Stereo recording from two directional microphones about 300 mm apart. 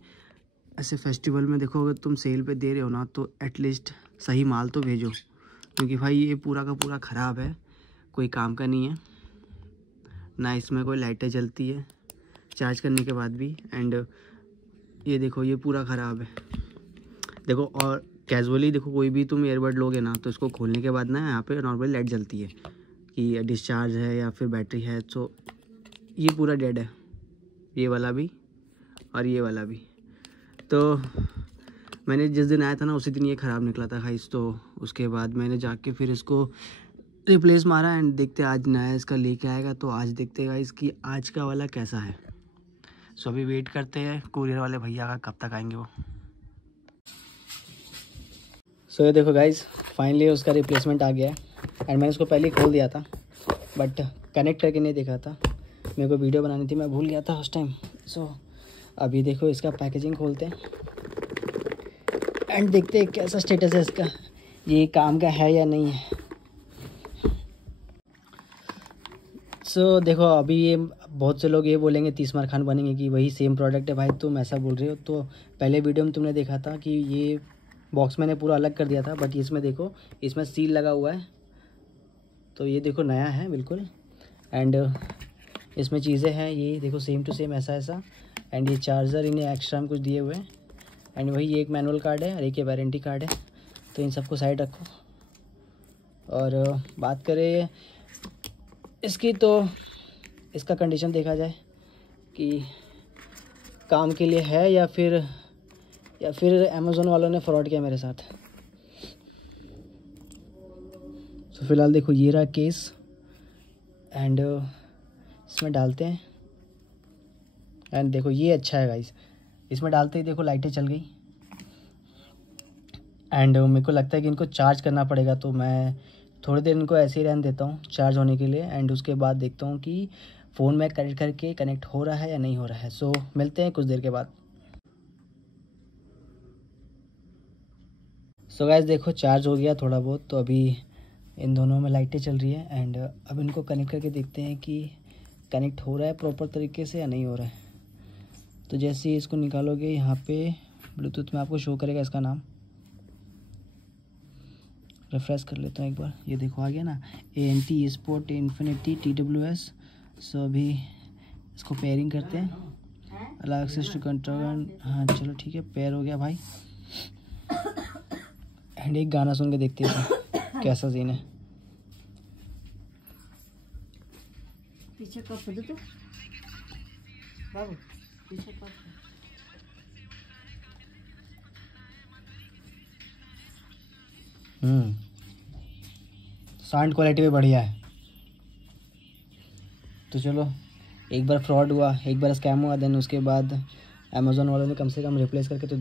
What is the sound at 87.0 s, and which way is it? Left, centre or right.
Speech, centre.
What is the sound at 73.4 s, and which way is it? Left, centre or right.
Speech, centre.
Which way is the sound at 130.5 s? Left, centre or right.
Centre.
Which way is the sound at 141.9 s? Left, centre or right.
Centre.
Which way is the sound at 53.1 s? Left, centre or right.
Centre.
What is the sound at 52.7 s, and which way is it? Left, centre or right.
Speech, centre.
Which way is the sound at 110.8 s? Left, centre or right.
Centre.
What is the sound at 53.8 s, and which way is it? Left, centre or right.
Speech, centre.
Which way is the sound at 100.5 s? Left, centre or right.
Centre.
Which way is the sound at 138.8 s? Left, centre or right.
Centre.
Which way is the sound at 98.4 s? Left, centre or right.
Centre.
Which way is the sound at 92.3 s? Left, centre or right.
Centre.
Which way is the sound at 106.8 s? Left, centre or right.
Centre.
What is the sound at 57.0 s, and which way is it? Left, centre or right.
Speech, centre.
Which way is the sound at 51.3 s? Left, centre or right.
Centre.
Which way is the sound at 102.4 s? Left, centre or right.
Centre.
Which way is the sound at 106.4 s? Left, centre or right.
Centre.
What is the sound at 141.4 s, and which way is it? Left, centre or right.
Speech, centre.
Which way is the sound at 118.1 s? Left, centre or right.
Centre.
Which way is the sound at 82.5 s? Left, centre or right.
Centre.